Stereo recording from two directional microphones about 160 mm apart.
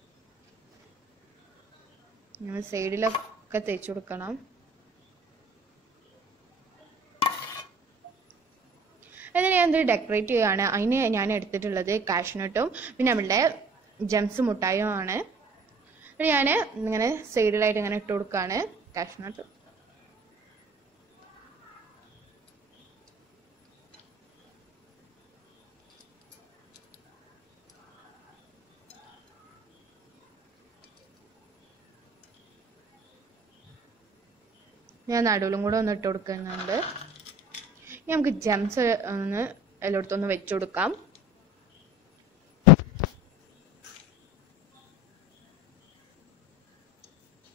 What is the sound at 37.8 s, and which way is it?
A woman's voice, 15° right (ahead or behind).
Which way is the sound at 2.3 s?
15° right (ahead or behind).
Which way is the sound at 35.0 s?
20° right (ahead or behind).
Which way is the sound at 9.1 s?
10° right (ahead or behind).